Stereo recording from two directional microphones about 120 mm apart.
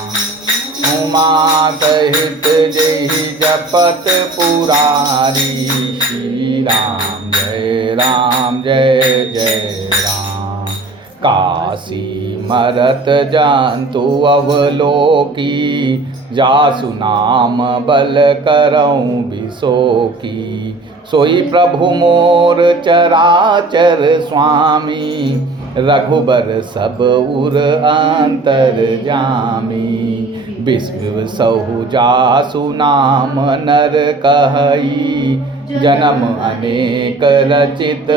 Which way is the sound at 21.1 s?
40° right (ahead or behind).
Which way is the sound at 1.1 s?
40° right (ahead or behind).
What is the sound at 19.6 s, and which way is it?
Mantra, 40° right (ahead or behind).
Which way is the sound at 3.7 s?
35° right (ahead or behind).